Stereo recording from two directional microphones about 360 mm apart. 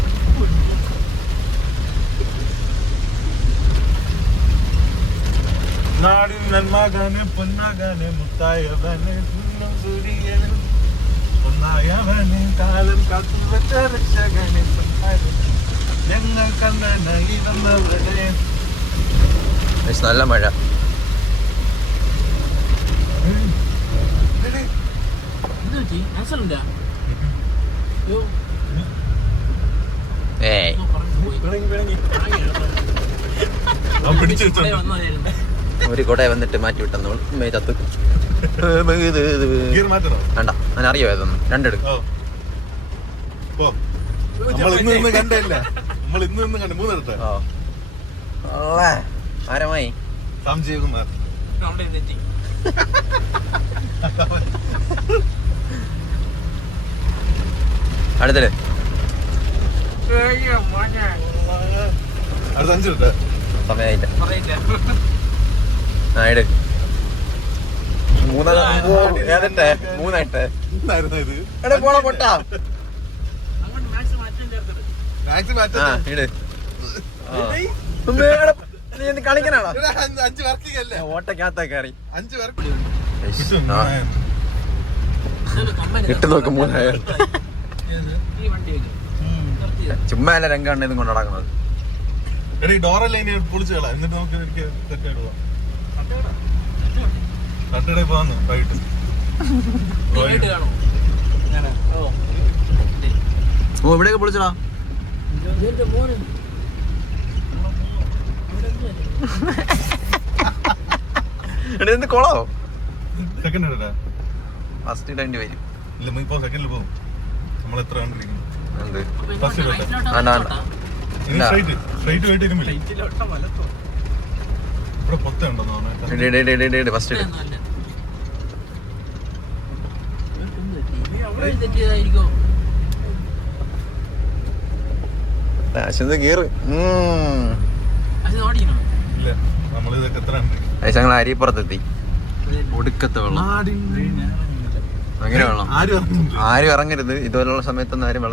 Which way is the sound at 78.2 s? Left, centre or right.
Centre.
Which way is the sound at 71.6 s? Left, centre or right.
Centre.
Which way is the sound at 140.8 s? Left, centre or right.
Centre.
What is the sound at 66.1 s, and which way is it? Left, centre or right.
Speech, centre.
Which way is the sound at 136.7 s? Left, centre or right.
Centre.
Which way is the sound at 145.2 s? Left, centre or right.
Centre.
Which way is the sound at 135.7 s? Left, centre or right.
Centre.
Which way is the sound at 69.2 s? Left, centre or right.
Centre.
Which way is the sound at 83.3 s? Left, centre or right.
Centre.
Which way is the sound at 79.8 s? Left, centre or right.
Right.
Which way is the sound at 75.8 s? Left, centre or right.
Centre.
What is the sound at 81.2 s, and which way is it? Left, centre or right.
Speech, centre.